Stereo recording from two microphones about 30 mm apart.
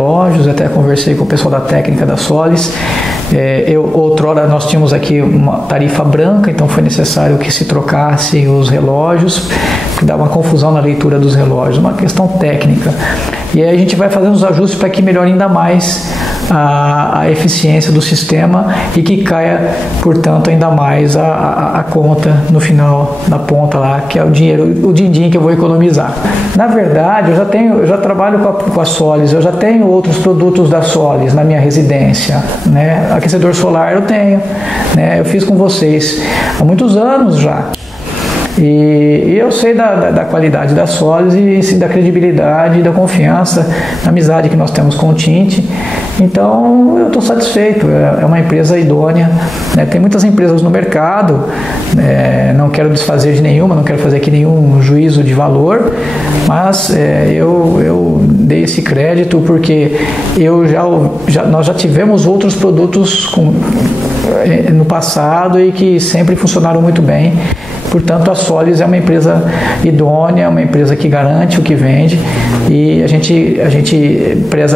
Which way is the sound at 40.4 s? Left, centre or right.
Centre.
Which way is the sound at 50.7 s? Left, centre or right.
Centre.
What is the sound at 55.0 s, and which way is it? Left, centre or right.
Speech, left.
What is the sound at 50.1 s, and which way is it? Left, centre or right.
Speech, left.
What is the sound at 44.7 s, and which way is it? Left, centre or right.
A woman's voice, centre.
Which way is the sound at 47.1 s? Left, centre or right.
Left.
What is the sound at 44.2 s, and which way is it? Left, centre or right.
Speech, left.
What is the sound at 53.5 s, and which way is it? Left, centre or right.
A woman's voice, centre.